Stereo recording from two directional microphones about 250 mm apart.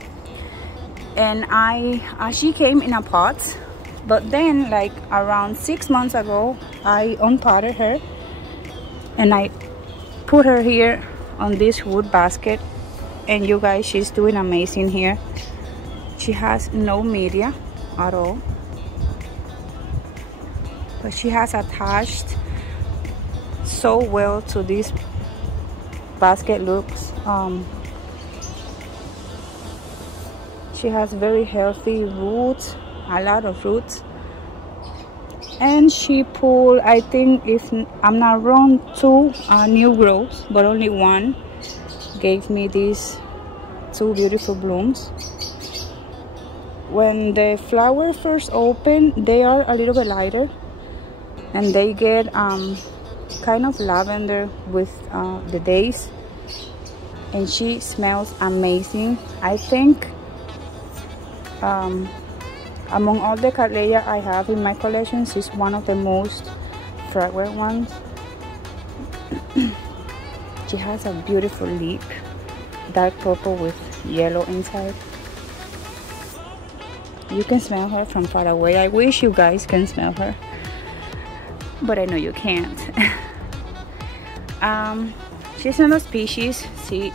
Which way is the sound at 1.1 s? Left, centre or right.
Centre.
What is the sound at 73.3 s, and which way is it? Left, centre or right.
Speech, left.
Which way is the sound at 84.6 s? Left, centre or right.
Centre.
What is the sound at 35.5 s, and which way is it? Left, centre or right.
Speech, centre.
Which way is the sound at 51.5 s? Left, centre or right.
Centre.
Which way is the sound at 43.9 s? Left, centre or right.
Centre.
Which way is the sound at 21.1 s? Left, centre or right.
Centre.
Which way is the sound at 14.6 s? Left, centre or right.
Left.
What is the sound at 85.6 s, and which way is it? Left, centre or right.
Speech, centre.